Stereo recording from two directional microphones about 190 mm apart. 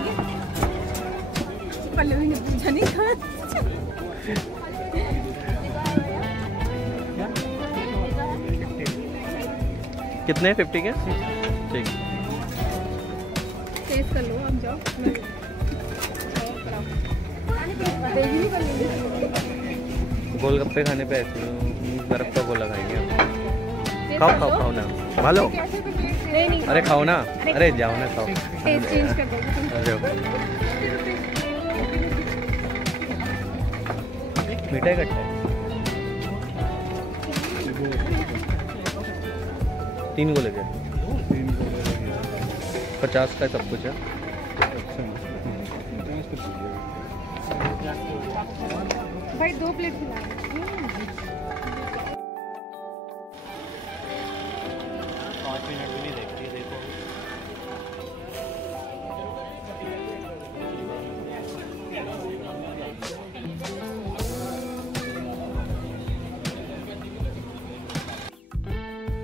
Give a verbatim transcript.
पल्ले भी नहीं पूछा नहीं था कितने फिफ्टी के ठीक टेस्ट कर लो आप जाओ गोलगप्पे खाने पे ऐसे बर्फ का गोला खाएंगे खाओ खाओ खाओ ना भालो नहीं नहीं अरे खाओ ना अरे जाओ ना खाओ टेस्ट चेंज कर दो मीठा कट्टा है तीन को लेके पचास का सब कुछ है भाई दो प्लेट खिला पाँच मिनट भी नहीं देखती है देखो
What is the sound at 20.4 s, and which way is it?
Speech, centre (ahead or behind).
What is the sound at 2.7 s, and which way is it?
Speech, 70° right (ahead or behind).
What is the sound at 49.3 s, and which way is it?
Speech, 50° left (ahead or behind).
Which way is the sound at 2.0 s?
65° right (ahead or behind).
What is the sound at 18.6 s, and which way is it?
Speech, centre (ahead or behind).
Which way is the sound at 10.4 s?
10° left (ahead or behind).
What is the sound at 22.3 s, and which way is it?
Speech, centre (ahead or behind).